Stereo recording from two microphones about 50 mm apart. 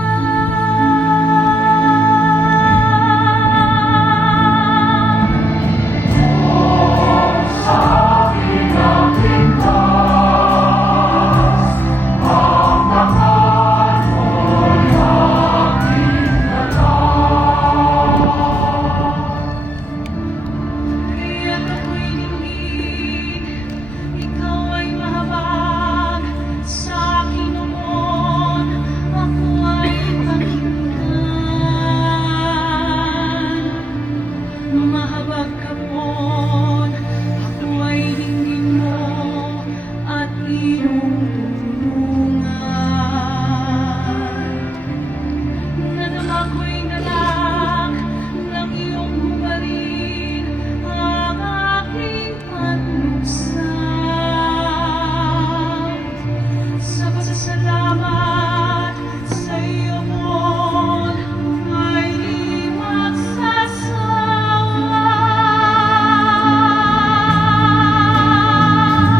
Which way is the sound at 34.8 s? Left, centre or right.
Left.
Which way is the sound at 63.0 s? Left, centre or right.
Centre.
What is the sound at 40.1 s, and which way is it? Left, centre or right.
Music, left.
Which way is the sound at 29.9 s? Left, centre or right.
Centre.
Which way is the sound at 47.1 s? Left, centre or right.
Centre.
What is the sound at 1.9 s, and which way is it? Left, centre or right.
Music, left.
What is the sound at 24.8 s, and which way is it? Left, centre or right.
Music, left.